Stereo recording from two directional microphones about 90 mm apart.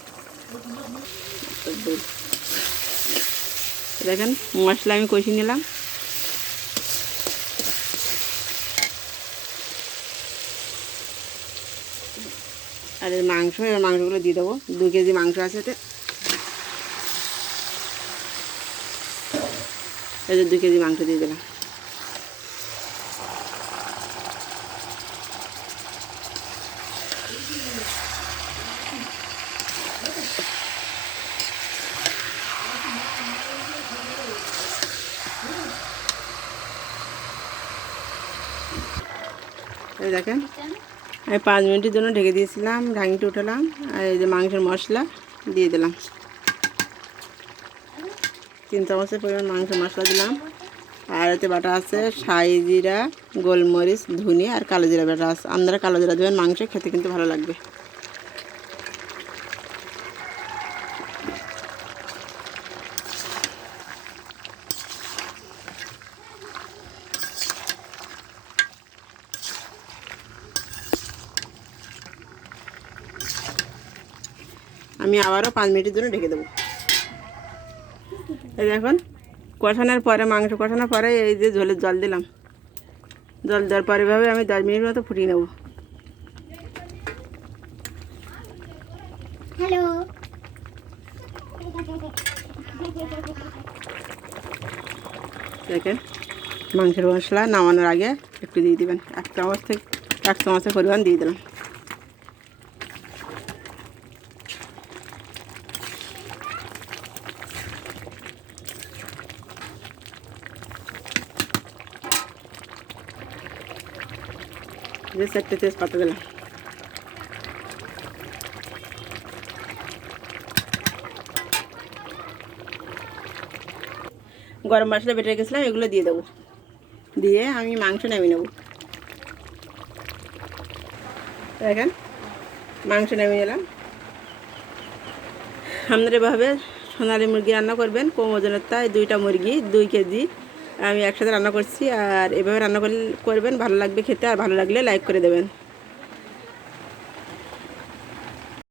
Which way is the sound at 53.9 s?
40° left (ahead or behind).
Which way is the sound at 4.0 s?
10° left (ahead or behind).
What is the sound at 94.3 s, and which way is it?
Boiling, 40° left (ahead or behind).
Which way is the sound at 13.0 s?
15° left (ahead or behind).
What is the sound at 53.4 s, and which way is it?
Speech, 25° left (ahead or behind).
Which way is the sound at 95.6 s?
Centre (ahead or behind).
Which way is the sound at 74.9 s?
10° left (ahead or behind).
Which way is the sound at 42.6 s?
15° left (ahead or behind).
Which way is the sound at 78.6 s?
10° left (ahead or behind).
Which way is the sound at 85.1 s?
15° left (ahead or behind).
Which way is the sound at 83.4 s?
5° left (ahead or behind).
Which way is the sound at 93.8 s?
20° left (ahead or behind).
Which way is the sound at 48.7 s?
30° left (ahead or behind).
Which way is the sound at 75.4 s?
25° left (ahead or behind).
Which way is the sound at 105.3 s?
30° left (ahead or behind).